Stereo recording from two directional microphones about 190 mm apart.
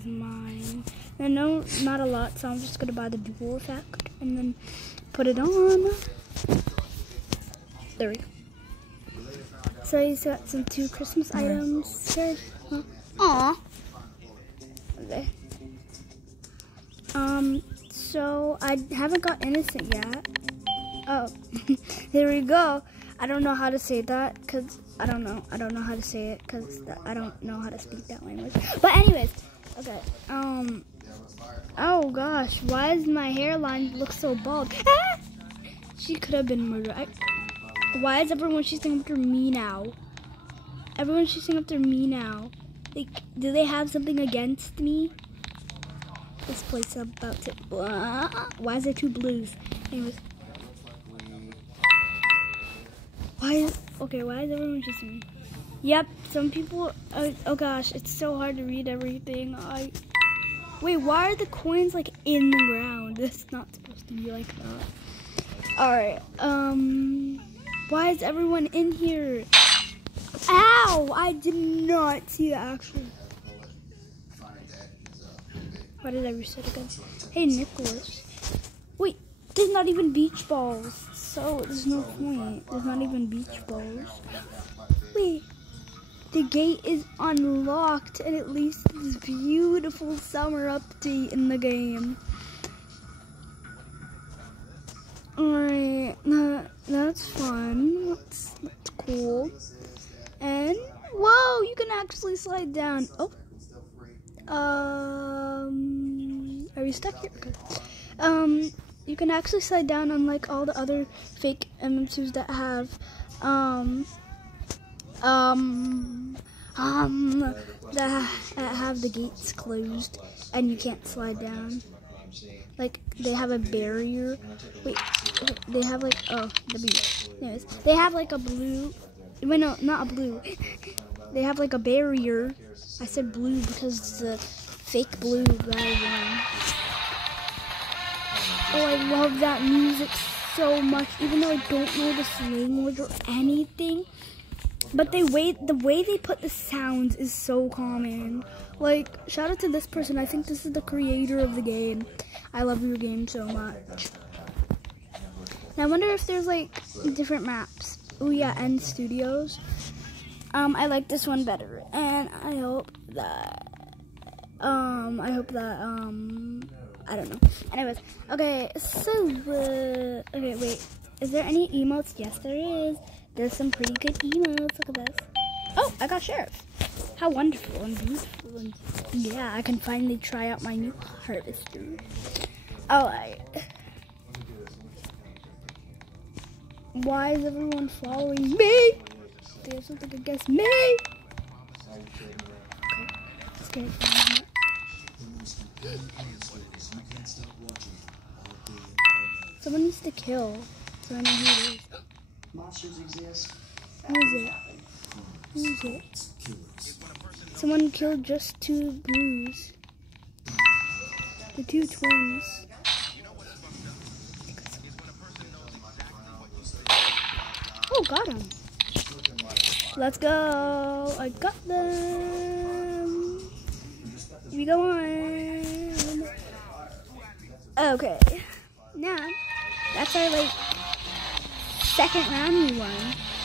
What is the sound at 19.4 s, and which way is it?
Doorbell, 5° left (ahead or behind).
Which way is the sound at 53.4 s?
10° left (ahead or behind).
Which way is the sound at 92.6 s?
15° left (ahead or behind).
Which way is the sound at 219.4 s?
Centre (ahead or behind).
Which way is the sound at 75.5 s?
10° left (ahead or behind).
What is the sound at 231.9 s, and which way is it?
Speech, 10° left (ahead or behind).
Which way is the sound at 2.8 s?
10° left (ahead or behind).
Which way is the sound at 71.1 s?
20° left (ahead or behind).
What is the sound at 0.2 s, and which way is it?
Music, 5° left (ahead or behind).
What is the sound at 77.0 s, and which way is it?
Speech, 10° left (ahead or behind).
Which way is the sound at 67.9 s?
15° left (ahead or behind).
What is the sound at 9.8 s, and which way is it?
A woman's voice, 10° left (ahead or behind).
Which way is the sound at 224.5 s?
10° left (ahead or behind).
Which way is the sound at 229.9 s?
Centre (ahead or behind).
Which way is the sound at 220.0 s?
10° left (ahead or behind).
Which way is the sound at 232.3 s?
Centre (ahead or behind).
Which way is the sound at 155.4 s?
15° left (ahead or behind).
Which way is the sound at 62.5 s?
Centre (ahead or behind).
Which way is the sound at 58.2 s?
10° left (ahead or behind).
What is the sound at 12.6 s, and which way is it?
A child's voice, 25° left (ahead or behind).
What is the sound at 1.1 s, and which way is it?
A woman's voice, 10° left (ahead or behind).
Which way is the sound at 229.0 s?
15° left (ahead or behind).